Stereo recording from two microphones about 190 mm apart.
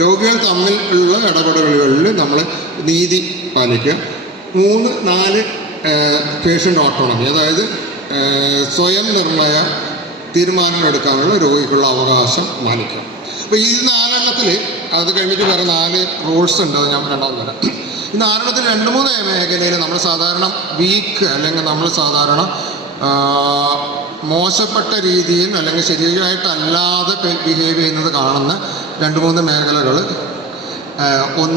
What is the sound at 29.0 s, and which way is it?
A man's voice, 65° right (ahead or behind).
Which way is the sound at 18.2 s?
60° right (ahead or behind).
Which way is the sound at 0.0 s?
65° right (ahead or behind).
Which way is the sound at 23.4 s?
65° right (ahead or behind).